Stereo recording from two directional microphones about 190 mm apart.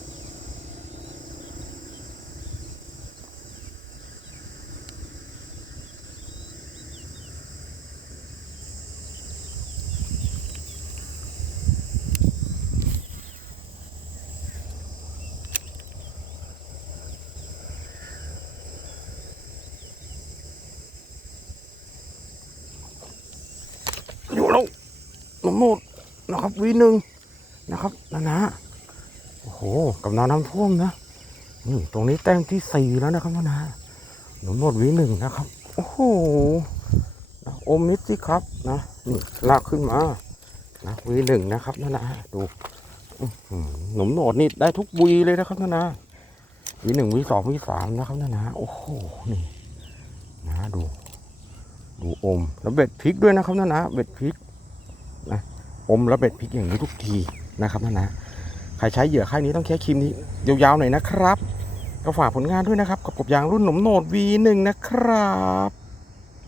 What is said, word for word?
อยู่แล้วน้ำหมดนะครับวีหนึ่งนะครับนะนะโอ้โหกับน้ำน้ำท่วมนะนี่ตรงนี้แต้มที่สี่แล้วนะครับนะนะน้ำหมดวีหนึ่งนะครับโอ้โหนะอมนิดสิครับนะนี่ลากขึ้นมานะวีหนึ่งนะครับนะนะดูหนุ่มโหนดนี่ได้ทุกวีเลยนะครับนะนะวีหนึ่งวีสองวีสามนะครับนะนะโอ้โหนี่นะดูดูอมแล้วเบ็ดพริกด้วยนะครับนะนะเบ็ดพริกนะอมแล้วเบ็ดพริกอย่างนี้ทุกทีนะครับนะนะใครใช้เหยื่อค่ายนี้ต้องแค่ครีมนี้ยาวๆหน่อยนะครับก็ฝากผลงานด้วยนะครับกับกบยางรุ่นหนุ่มโหนด วี หนึ่ง นะครับ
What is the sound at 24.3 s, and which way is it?
Dog, 10° right (ahead or behind).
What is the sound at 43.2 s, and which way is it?
Speech, 15° left (ahead or behind).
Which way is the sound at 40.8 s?
Centre (ahead or behind).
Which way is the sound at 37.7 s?
20° left (ahead or behind).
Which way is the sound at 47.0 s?
10° left (ahead or behind).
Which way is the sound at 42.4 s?
15° right (ahead or behind).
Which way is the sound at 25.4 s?
5° right (ahead or behind).